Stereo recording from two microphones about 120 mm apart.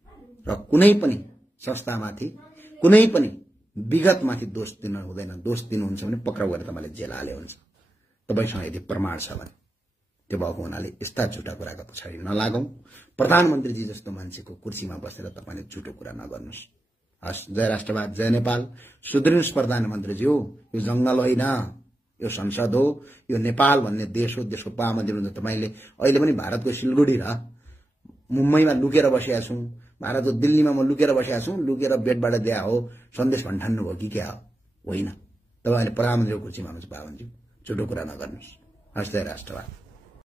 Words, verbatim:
र कुनै पनि संस्थामाथि कुनै पनि विगतमाथि दोष दिन हुँदैन। दोष दिनुहुन्छ भने पक्राउ गरेर तपाईले जेल हाले हुन्छ। तपाईसँग यदि प्रमाण छ भने त्यो भएको हुनाले यस्ता झुटा कुराका पछाडि नलागौं। प्रधानमन्त्रीजी जस्तो मान्छेको कुर्सीमा बसेर तपाईले झुटो कुरा नगर्नुस्। हस्, जय राष्ट्रवाद, जय नेपाल। सुध्रिनुस् प्रधानमन्त्रीज्यू, यो जंगल होइन, यो संसद हो, यो नेपाल भन्ने देश हो। देशको पामा दिनुहुन्छ तपाईले। अहिले पनि भारतको सिलगढी र मुम्बईमा लुकेर बसेका छौं, भारतको दिल्लीमा म लुकेर बसेका छु, लुकेर बेडबाट दिया हो सन्देश भन्ठान्नु भयो कि क्या हो? होइन। तपाईले प्रधानमन्त्रीको कुर्सीमा हुनुहुन्छ बाबुजी, झुटो कुरा नगर्नुस्। हस्, जय राष्ट्रवाद।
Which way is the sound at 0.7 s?
15° left (ahead or behind).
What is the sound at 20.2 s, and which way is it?
A man's voice, 15° left (ahead or behind).